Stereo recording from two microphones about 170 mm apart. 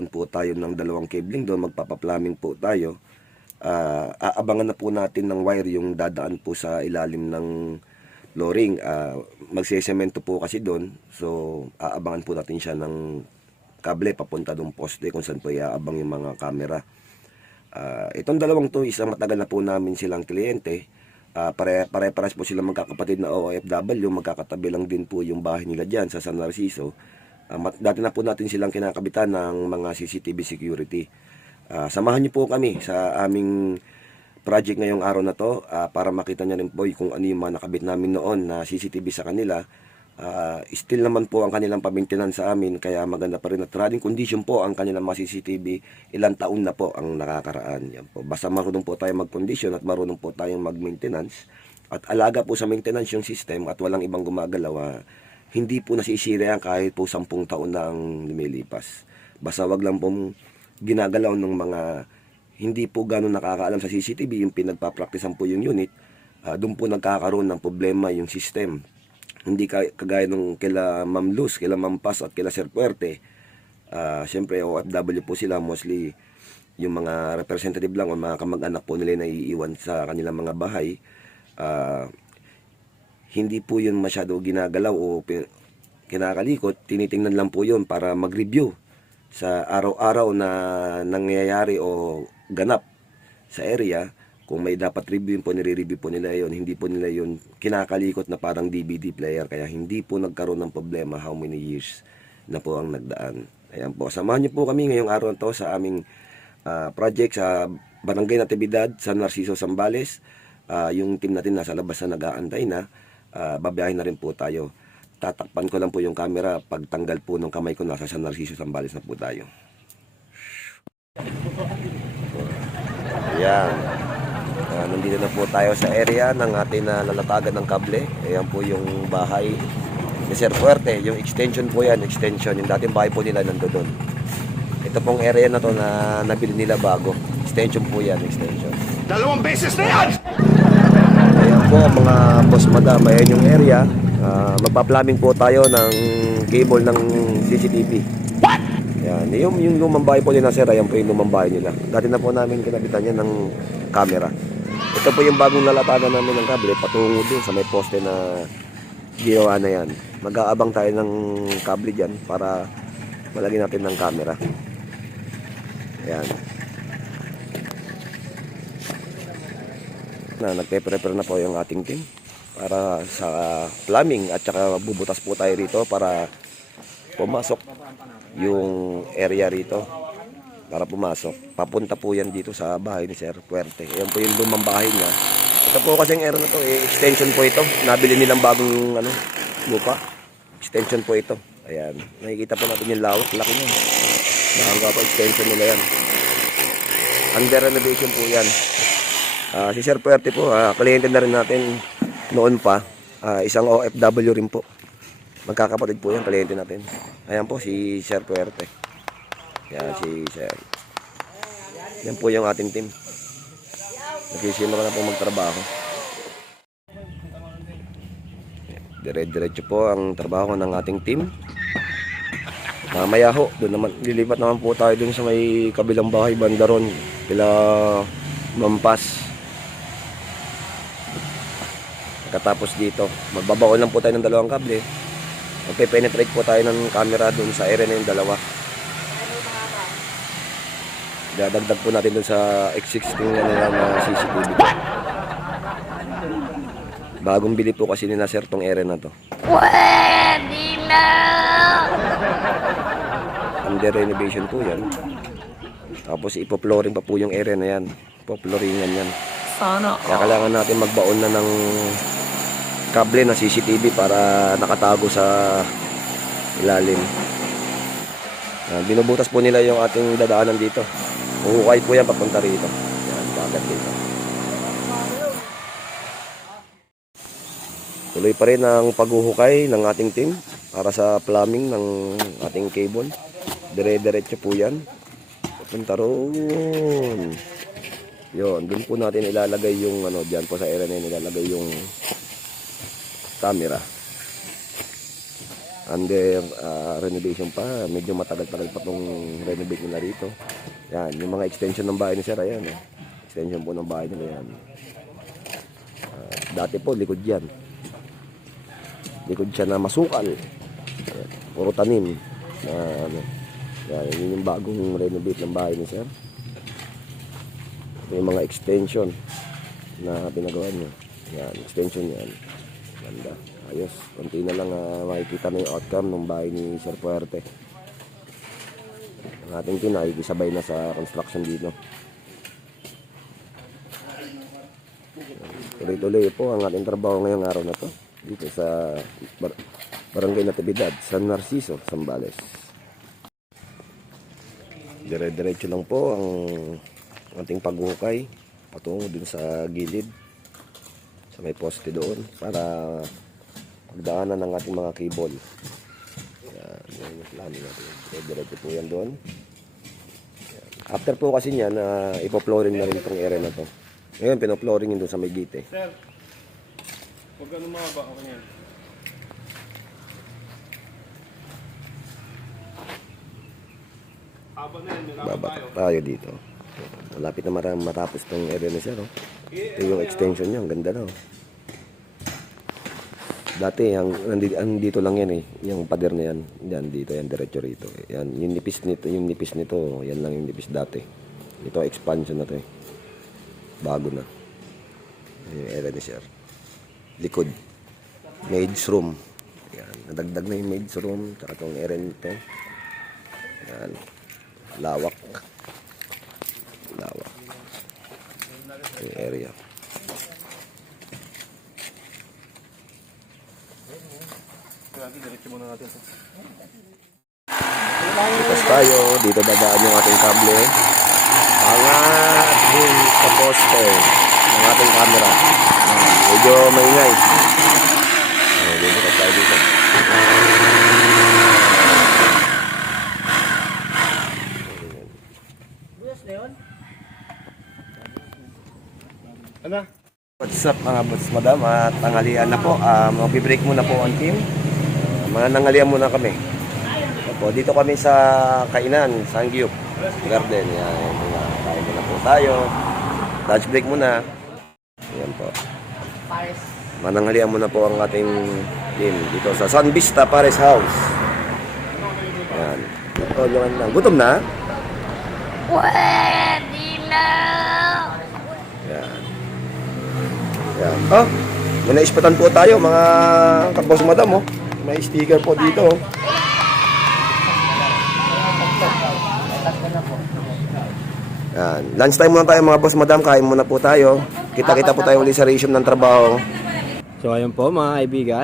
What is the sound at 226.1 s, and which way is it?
Speech, 20° right (ahead or behind).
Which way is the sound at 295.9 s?
10° left (ahead or behind).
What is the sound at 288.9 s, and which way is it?
Speech, 15° left (ahead or behind).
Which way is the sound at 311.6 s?
25° left (ahead or behind).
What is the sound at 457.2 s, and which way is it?
Speech, 10° left (ahead or behind).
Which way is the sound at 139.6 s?
Centre (ahead or behind).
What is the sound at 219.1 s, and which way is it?
Speech, 5° left (ahead or behind).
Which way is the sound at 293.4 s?
15° left (ahead or behind).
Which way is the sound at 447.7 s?
15° left (ahead or behind).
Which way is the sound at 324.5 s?
25° left (ahead or behind).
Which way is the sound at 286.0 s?
5° right (ahead or behind).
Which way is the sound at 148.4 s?
Centre (ahead or behind).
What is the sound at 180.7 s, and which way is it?
Speech, 5° left (ahead or behind).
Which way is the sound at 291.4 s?
50° left (ahead or behind).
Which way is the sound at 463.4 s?
5° left (ahead or behind).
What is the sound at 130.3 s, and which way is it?
Speech, centre (ahead or behind).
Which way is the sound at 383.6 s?
5° left (ahead or behind).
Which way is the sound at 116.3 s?
10° left (ahead or behind).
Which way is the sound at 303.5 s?
10° left (ahead or behind).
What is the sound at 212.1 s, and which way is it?
Speech, 5° left (ahead or behind).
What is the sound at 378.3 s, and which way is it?
Speech, 5° right (ahead or behind).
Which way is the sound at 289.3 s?
Centre (ahead or behind).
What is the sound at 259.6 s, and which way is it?
Speech, centre (ahead or behind).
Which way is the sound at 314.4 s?
25° left (ahead or behind).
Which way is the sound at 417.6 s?
15° left (ahead or behind).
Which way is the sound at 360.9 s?
10° left (ahead or behind).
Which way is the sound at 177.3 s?
Centre (ahead or behind).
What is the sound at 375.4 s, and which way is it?
Speech, 10° left (ahead or behind).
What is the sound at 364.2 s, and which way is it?
Speech, 10° left (ahead or behind).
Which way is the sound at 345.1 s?
5° left (ahead or behind).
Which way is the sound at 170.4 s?
5° left (ahead or behind).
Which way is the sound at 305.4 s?
60° left (ahead or behind).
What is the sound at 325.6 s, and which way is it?
Speech, 20° left (ahead or behind).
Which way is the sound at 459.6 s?
5° left (ahead or behind).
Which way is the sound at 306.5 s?
20° left (ahead or behind).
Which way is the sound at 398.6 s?
5° left (ahead or behind).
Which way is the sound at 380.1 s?
10° left (ahead or behind).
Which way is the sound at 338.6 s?
15° left (ahead or behind).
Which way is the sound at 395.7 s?
5° left (ahead or behind).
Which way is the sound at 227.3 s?
10° right (ahead or behind).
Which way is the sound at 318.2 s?
35° left (ahead or behind).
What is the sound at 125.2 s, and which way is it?
Speech, 5° left (ahead or behind).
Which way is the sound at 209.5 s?
Centre (ahead or behind).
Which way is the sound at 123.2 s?
Centre (ahead or behind).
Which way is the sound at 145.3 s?
Centre (ahead or behind).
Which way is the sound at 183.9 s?
30° right (ahead or behind).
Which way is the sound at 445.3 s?
10° left (ahead or behind).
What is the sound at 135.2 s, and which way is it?
Speech, centre (ahead or behind).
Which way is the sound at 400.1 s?
5° right (ahead or behind).